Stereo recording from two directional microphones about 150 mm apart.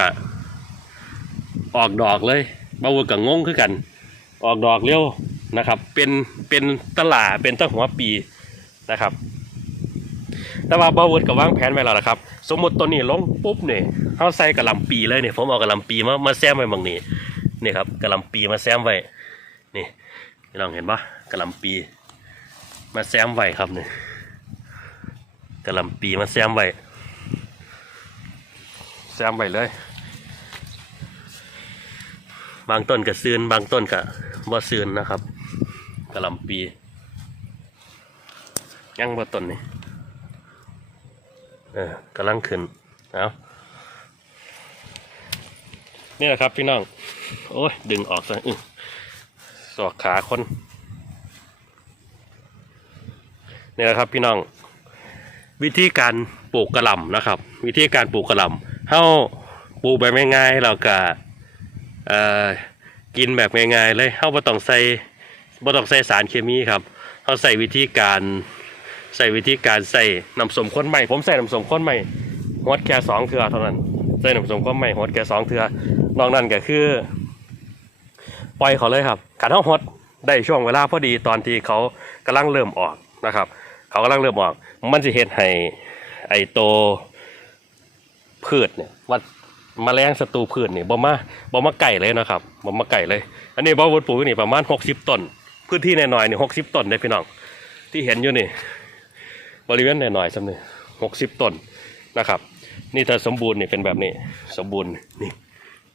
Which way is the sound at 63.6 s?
10° left (ahead or behind).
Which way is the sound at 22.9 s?
25° left (ahead or behind).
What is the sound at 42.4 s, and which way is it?
Speech, 15° left (ahead or behind).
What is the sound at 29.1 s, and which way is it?
Speech, 20° left (ahead or behind).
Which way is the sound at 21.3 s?
20° left (ahead or behind).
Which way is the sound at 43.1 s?
30° left (ahead or behind).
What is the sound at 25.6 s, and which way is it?
Speech, 10° left (ahead or behind).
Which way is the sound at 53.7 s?
15° left (ahead or behind).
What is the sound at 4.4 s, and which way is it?
Speech, 40° left (ahead or behind).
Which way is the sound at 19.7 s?
5° left (ahead or behind).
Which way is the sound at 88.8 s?
30° left (ahead or behind).